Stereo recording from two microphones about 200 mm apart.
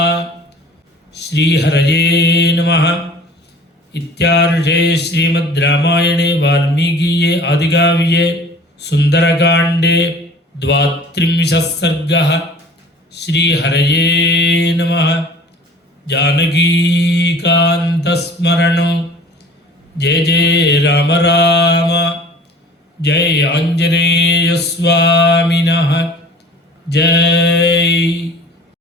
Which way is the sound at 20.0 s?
60° left (ahead or behind).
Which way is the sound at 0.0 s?
55° left (ahead or behind).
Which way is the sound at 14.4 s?
55° left (ahead or behind).